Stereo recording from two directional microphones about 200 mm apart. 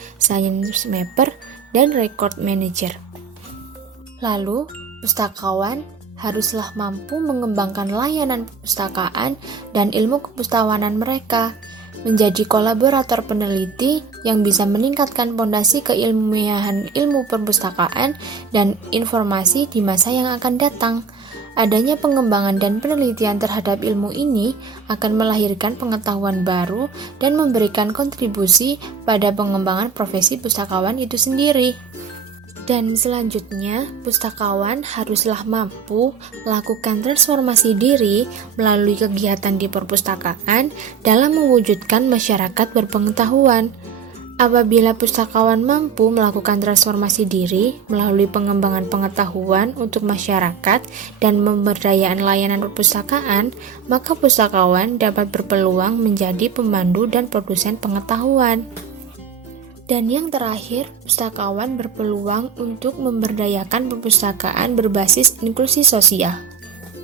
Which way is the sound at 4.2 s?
20° right (ahead or behind).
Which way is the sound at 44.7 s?
35° right (ahead or behind).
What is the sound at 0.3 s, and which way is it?
Speech, 40° right (ahead or behind).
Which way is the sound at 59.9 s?
30° right (ahead or behind).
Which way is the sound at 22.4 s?
25° right (ahead or behind).